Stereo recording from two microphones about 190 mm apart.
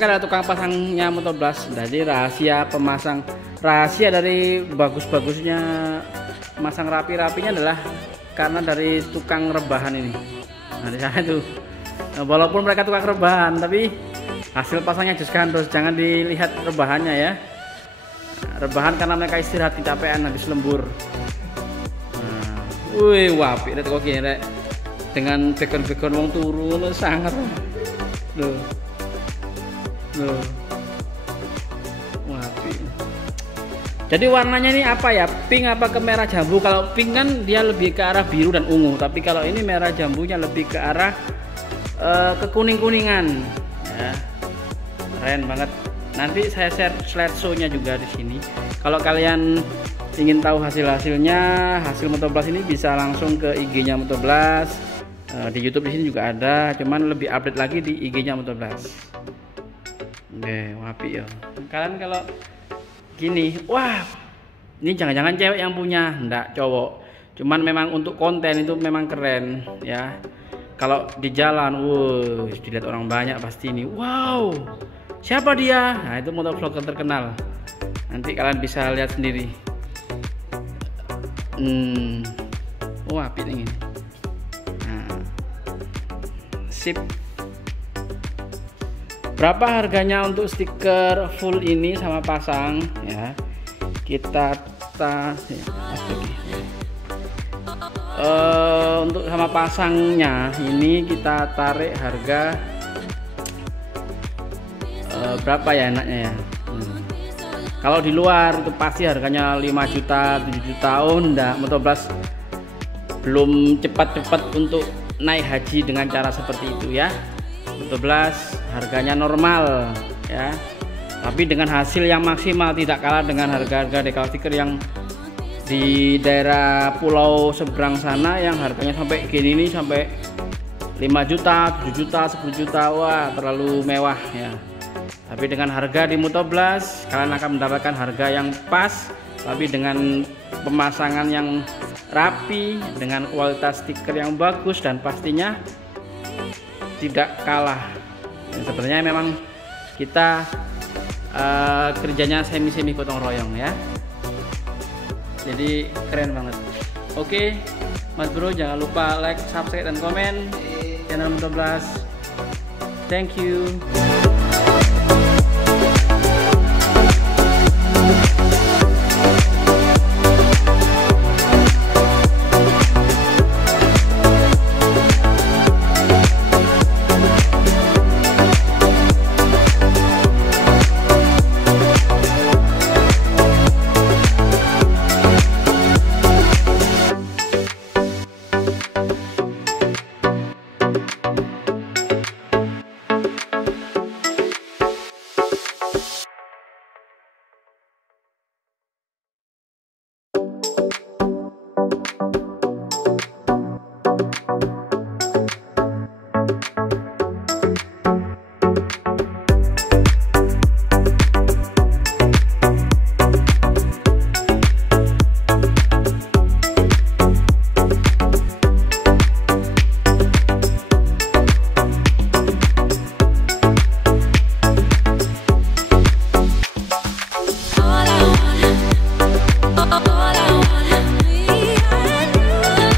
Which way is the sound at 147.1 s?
10° right (ahead or behind).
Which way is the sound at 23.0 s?
Centre (ahead or behind).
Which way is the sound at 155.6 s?
5° left (ahead or behind).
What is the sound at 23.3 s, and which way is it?
Speech, 5° right (ahead or behind).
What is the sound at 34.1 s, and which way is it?
Speech, 10° right (ahead or behind).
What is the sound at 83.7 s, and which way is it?
Music, centre (ahead or behind).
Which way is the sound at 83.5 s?
10° left (ahead or behind).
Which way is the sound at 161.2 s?
15° left (ahead or behind).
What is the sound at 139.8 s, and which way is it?
Speech, 10° right (ahead or behind).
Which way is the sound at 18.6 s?
10° right (ahead or behind).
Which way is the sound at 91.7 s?
10° right (ahead or behind).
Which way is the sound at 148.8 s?
15° right (ahead or behind).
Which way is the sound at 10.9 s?
10° right (ahead or behind).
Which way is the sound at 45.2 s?
10° right (ahead or behind).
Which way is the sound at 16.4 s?
Centre (ahead or behind).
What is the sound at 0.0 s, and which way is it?
Speech, centre (ahead or behind).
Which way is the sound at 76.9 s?
5° right (ahead or behind).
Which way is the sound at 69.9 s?
10° right (ahead or behind).